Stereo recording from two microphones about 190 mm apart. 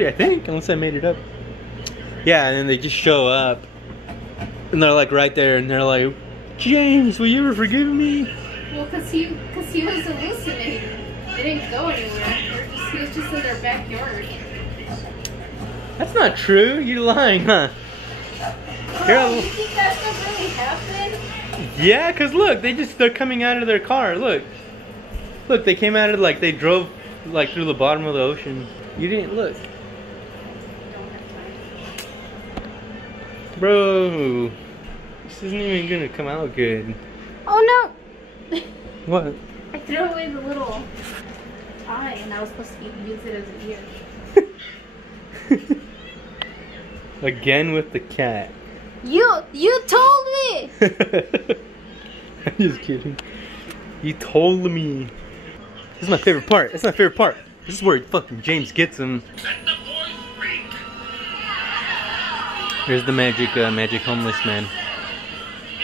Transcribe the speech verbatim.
I think, unless I made it up. Yeah, and then they just show up. And they're like right there, and they're like, James, will you ever forgive me? Well, because he, cause he was hallucinating. They didn't go anywhere. Just, he was just in their backyard. That's not true. You're lying, huh? Oh, you think that stuff really happened? Yeah, because look, they just, they're coming out of their car. Look. Look, they came out of, like, they drove, like, through the bottom of the ocean. You didn't look. Bro, this isn't even gonna come out good. Oh no! What? I threw away the little eye and I was supposed to use it as an ear. Again with the cat. You, you told me! I'm just kidding. You told me. This is my favorite part. That's my favorite part. This is where fucking James gets him. There's the magic, uh, magic homeless man.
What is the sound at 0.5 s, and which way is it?
Speech, 30° left (ahead or behind).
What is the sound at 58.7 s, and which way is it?
Speech, 5° left (ahead or behind).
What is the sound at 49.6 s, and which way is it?
A woman's voice, 30° right (ahead or behind).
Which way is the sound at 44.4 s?
15° right (ahead or behind).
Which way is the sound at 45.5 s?
15° right (ahead or behind).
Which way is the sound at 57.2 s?
35° left (ahead or behind).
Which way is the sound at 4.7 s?
35° left (ahead or behind).